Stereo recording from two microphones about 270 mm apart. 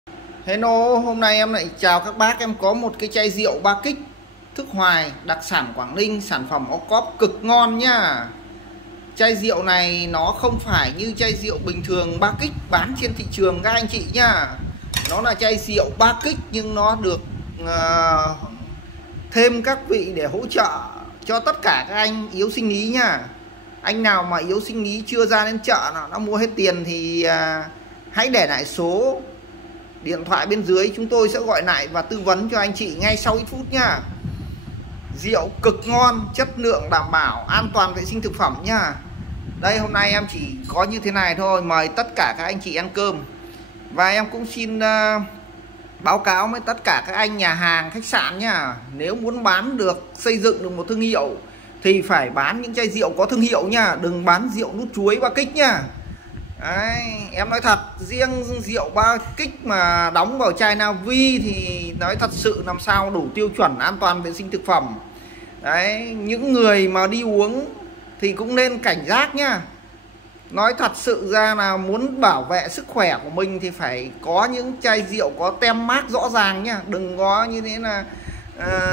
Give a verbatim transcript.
Hello, hôm nay em lại chào các bác. Em có một cái chai rượu ba kích Thức Hoài, đặc sản Quảng Ninh, sản phẩm ó cóp cực ngon nhá. Chai rượu này nó không phải như chai rượu bình thường ba kích bán trên thị trường các anh chị nhá. Nó là chai rượu ba kích nhưng nó được uh, thêm các vị để hỗ trợ cho tất cả các anh yếu sinh lý nhá. Anh nào mà yếu sinh lý chưa ra đến chợ nào nó mua hết tiền thì uh, hãy để lại số điện thoại bên dưới, chúng tôi sẽ gọi lại và tư vấn cho anh chị ngay sau ít phút nha. Rượu cực ngon, chất lượng đảm bảo, an toàn vệ sinh thực phẩm nha. Đây, hôm nay em chỉ có như thế này thôi, mời tất cả các anh chị ăn cơm. Và em cũng xin uh, báo cáo với tất cả các anh nhà hàng, khách sạn nha. Nếu muốn bán được, xây dựng được một thương hiệu thì phải bán những chai rượu có thương hiệu nha. Đừng bán rượu nút chuối ba kích nha. Đấy, em nói thật, riêng rượu ba kích mà đóng vào chai Navi thì nói thật sự làm sao đủ tiêu chuẩn an toàn vệ sinh thực phẩm. Đấy, những người mà đi uống thì cũng nên cảnh giác nhá. Nói thật sự ra là muốn bảo vệ sức khỏe của mình thì phải có những chai rượu có tem mác rõ ràng nhá. Đừng có như thế là uh,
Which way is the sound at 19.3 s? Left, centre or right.
Centre.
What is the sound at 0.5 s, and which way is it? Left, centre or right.
Speech, centre.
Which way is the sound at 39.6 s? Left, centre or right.
Centre.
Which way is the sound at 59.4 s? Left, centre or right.
Centre.